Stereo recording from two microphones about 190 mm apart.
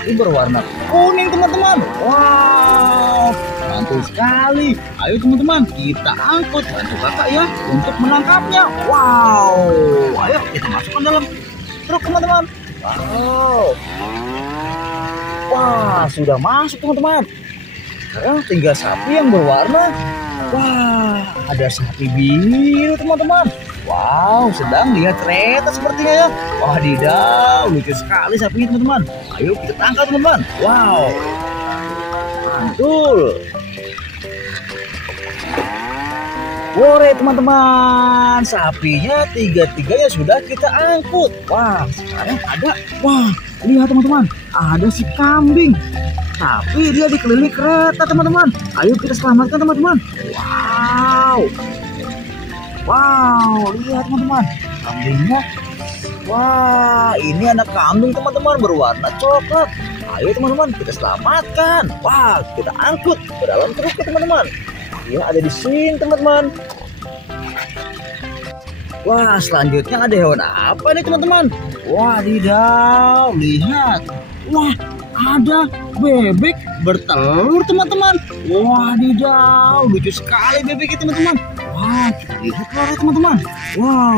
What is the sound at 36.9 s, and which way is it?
Speech, 35° left (ahead or behind).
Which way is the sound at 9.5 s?
5° left (ahead or behind).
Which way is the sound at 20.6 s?
40° left (ahead or behind).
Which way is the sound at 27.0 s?
35° left (ahead or behind).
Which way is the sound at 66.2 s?
30° left (ahead or behind).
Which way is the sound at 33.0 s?
35° left (ahead or behind).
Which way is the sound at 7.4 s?
Centre (ahead or behind).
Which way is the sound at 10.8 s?
35° left (ahead or behind).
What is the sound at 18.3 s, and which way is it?
Speech, 40° left (ahead or behind).